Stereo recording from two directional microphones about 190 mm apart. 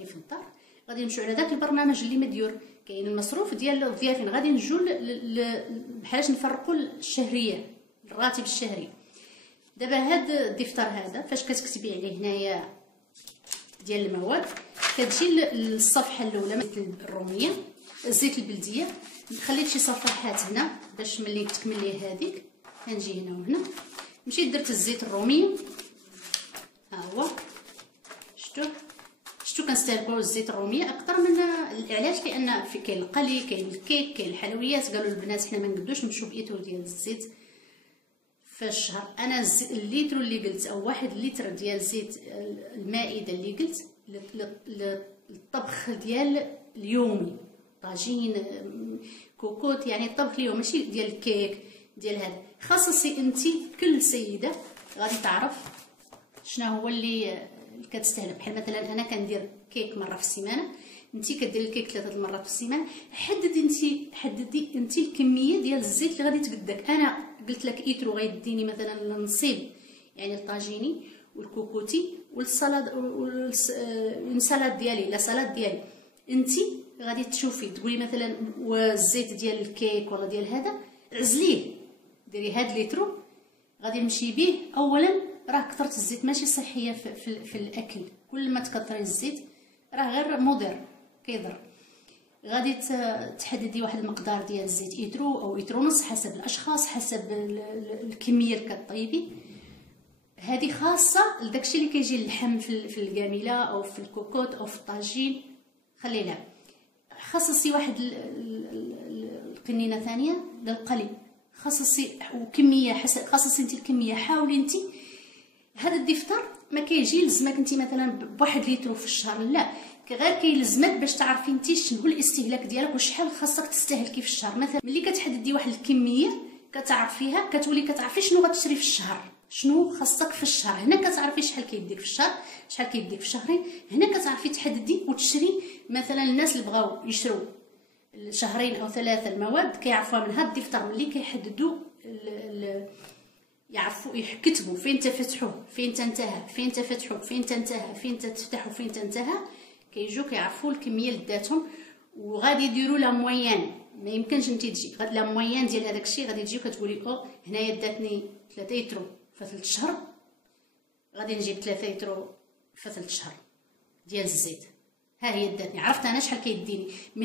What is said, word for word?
في الدار غادي نمشيو على داك البرنامج اللي مديور. كاين المصروف ديال الضيافين غادي نجيو بحالاش نفرقوا الشهريه الراتب الشهري. دابا هاد الدفتر هذا فاش كتكتبي عليه هنايا ديال المواد كتجي للصفحه الاولى مثل الروميه الزيت البلديه. خليت شي صفحات هنا باش ملي تكملي هذيك غنجي هنا وهنا. مشيت درت الزيت الروميه ها هو شفتوا شفتوا كنستهلكوا الزيت الروميه اكثر من علاش لان في كاين القلي كاين الكيك كاين الحلويات. قالوا البنات حنا ما نقدوش نمشيو بيتو ديال الزيت في الشهر. انا الليتر اللي قلت او واحد لتر ديال زيت المائده اللي قلت للطبخ ديال اليومي طاجين كوكوت يعني الطبخ اليومي ماشي ديال الكيك ديال هذا. خاصه انت كل سيده غادي تعرف شنو هو اللي كتستهلك. بحال مثلا انا كندير كيك مره في السيمانه انت كديري الكيك ثلاثه المرات في السيمانه. حددي انت حددي انت الكميه ديال الزيت اللي غادي تقدك. انا قلت لك ايترو غيديني مثلا النصيب يعني الطاجيني والكوكوتي والسلطه والسلطه ديالي لا سلطه ديالي. انت غادي تشوفي تقولي مثلا والزيت ديال الكيك ولا ديال هذا عزليه ديري هاد ليترو غادي نمشي به. اولا راه كثره الزيت ماشي صحيه في, في, في الاكل. كل ما تكثري الزيت راه غير مضر كيضر. غادي تحددي واحد المقدار ديال الزيت ايترو او ايترو نص حسب الاشخاص حسب الكميه اللي كطيبي. هذه خاصه لداكشي اللي كيجي اللحم في الكاميله او في الكوكوت او في الطاجين خليها. خصصي واحد القنينه ثانيه للقلي خصصي وكميه حسب خصصي انت الكميه. حاولي انت هذا الدفتر ما كيجي لزمك انت مثلا بواحد لتر في الشهر لا غير كيلزمك باش تعرفي انت شنو الاستهلاك ديالك وشحال خاصك تستهلكي في الشهر. مثلا ملي كتحددي واحد الكميه كتعرفيها كتولي كتعرفي شنو غتشري في الشهر شنو خاصك في الشهر. هنا كتعرفي شحال كيديك في الشهر شحال كيديك في شهرين. هنا كتعرفي تحددي وتشري. مثلا الناس اللي بغاو يشرو شهرين او ثلاثه المواد كيعرفوها من هذا الدفتر. ملي كيحددوا يعرفوا يكتبوا فين تفتحوه فين تنتهى فين تفتحوا فين تنتهى فين تفتحوا فين تنتهى كيجيو كيعرفوا الكميه لذاتهم وغادي يديروا لا موين. ما يمكنش انت تجي غاد لا موين ديال هذاك الشيء غادي تجيو كتقولي او هنايا داتني ثلاثة يترو في ثلاث شهور غادي نجيب ثلاثة يترو في ثلاث شهور ديال الزيت. ها هي داتني عرفت انا شحال كيديني.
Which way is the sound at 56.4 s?
40° left (ahead or behind).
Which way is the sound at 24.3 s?
45° left (ahead or behind).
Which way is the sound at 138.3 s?
45° left (ahead or behind).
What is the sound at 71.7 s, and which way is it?
A woman's voice, 45° left (ahead or behind).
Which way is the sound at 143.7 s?
45° left (ahead or behind).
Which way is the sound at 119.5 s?
45° left (ahead or behind).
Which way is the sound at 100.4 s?
40° left (ahead or behind).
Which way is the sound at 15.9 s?
45° left (ahead or behind).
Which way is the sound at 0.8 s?
45° left (ahead or behind).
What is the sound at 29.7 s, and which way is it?
A woman's voice, 45° left (ahead or behind).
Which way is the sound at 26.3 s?
20° left (ahead or behind).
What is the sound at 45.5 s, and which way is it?
A woman's voice, 45° left (ahead or behind).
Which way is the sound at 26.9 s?
45° left (ahead or behind).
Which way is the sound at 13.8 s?
45° left (ahead or behind).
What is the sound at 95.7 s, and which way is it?
A woman's voice, 40° left (ahead or behind).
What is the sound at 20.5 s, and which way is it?
A woman's voice, 45° left (ahead or behind).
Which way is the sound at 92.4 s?
45° left (ahead or behind).